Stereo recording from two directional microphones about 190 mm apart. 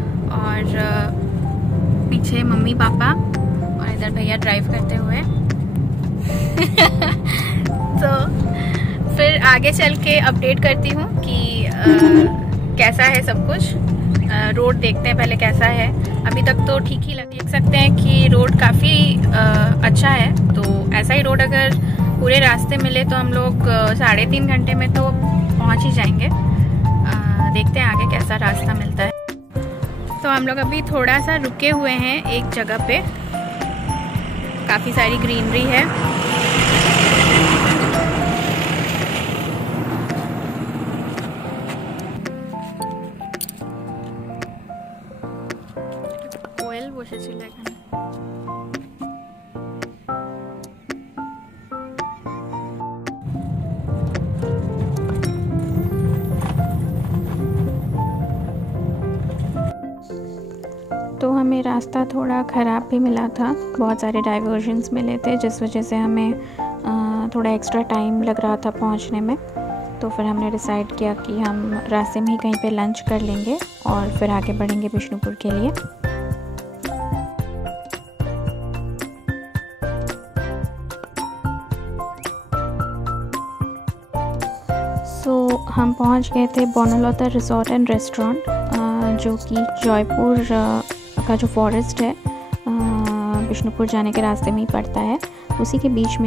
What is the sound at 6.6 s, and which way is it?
Music, 30° left (ahead or behind).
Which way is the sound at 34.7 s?
Centre (ahead or behind).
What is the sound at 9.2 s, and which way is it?
Speech, centre (ahead or behind).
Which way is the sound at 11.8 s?
Centre (ahead or behind).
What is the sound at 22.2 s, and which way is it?
Speech, 5° left (ahead or behind).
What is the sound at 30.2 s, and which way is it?
Speech, centre (ahead or behind).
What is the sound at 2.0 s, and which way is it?
Speech, 5° left (ahead or behind).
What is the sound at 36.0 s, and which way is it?
Vehicle, 25° left (ahead or behind).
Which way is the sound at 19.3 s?
Centre (ahead or behind).